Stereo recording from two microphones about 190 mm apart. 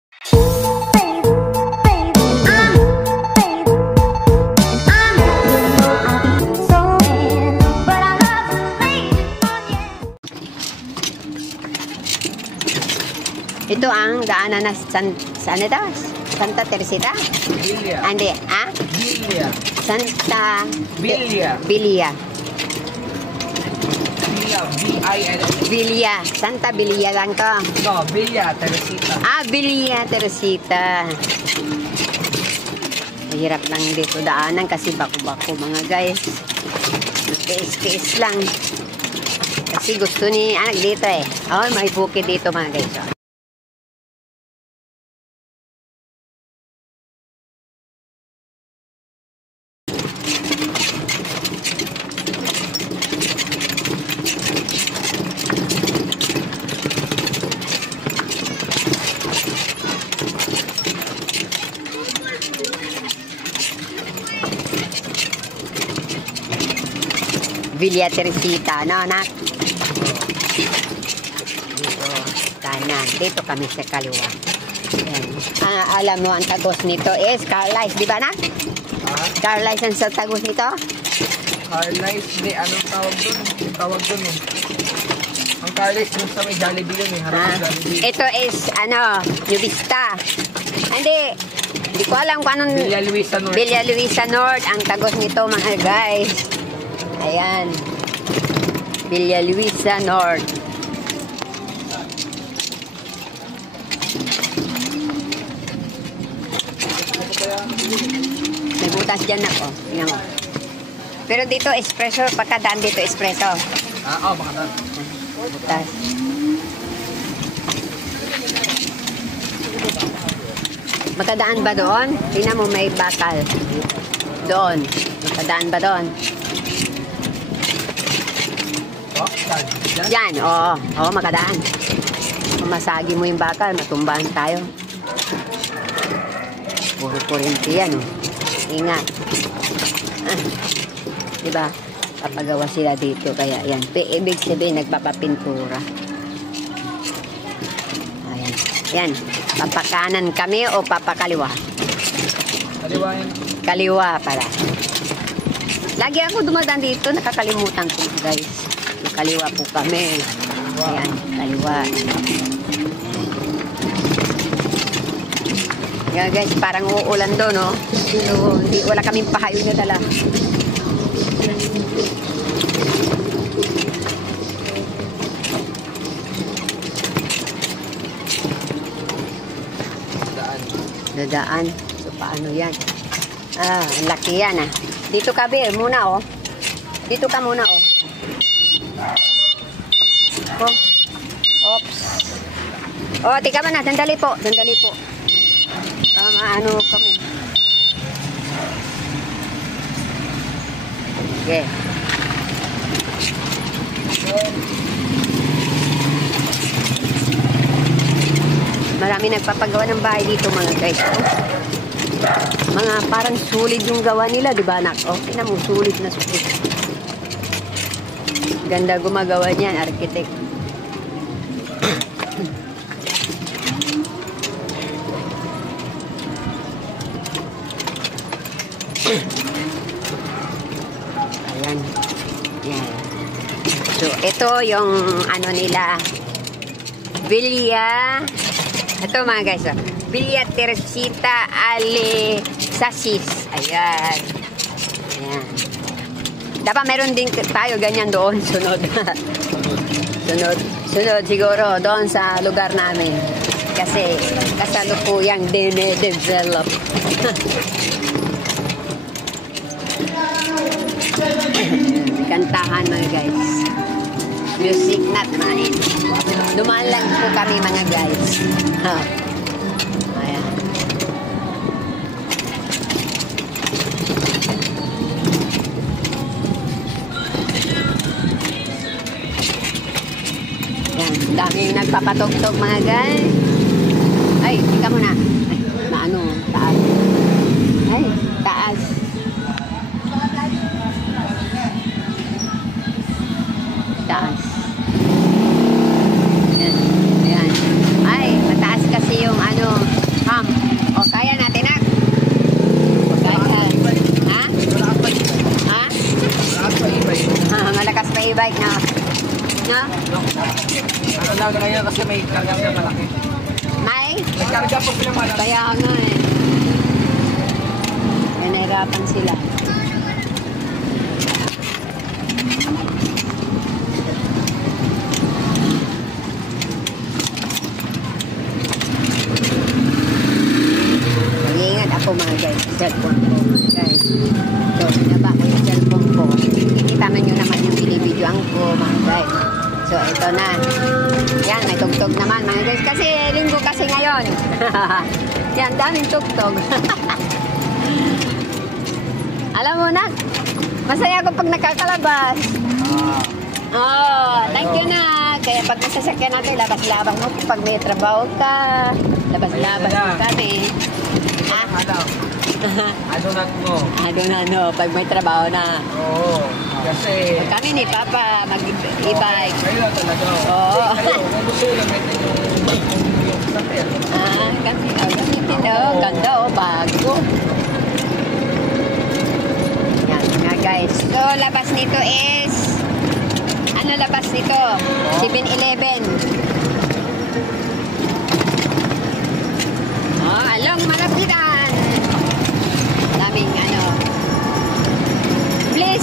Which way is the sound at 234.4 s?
10° left (ahead or behind).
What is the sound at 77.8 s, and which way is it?
Speech, 10° left (ahead or behind).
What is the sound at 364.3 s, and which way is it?
Speech, 35° right (ahead or behind).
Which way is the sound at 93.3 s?
Centre (ahead or behind).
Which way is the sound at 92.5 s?
10° left (ahead or behind).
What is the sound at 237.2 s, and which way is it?
Speech, 5° left (ahead or behind).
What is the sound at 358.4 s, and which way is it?
Speech, 20° right (ahead or behind).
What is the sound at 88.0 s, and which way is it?
Speech, 5° left (ahead or behind).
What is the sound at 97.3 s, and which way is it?
Speech, 20° right (ahead or behind).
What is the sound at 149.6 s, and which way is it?
Speech, 10° left (ahead or behind).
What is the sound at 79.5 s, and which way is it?
Speech, 10° right (ahead or behind).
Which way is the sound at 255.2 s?
20° left (ahead or behind).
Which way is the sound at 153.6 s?
5° right (ahead or behind).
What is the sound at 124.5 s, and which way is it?
Speech, centre (ahead or behind).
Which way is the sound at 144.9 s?
45° left (ahead or behind).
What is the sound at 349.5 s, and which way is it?
Speech, 15° right (ahead or behind).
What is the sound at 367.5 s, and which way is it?
Speech, 40° right (ahead or behind).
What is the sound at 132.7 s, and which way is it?
Speech, 15° right (ahead or behind).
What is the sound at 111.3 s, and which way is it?
Speech, centre (ahead or behind).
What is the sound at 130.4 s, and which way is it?
Speech, 10° right (ahead or behind).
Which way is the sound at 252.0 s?
15° left (ahead or behind).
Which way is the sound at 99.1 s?
5° left (ahead or behind).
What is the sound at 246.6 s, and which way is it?
Speech, 5° left (ahead or behind).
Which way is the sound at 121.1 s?
15° right (ahead or behind).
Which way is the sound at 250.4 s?
15° left (ahead or behind).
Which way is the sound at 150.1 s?
Centre (ahead or behind).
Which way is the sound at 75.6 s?
20° left (ahead or behind).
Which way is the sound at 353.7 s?
30° right (ahead or behind).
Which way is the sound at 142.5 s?
25° left (ahead or behind).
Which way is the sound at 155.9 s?
10° right (ahead or behind).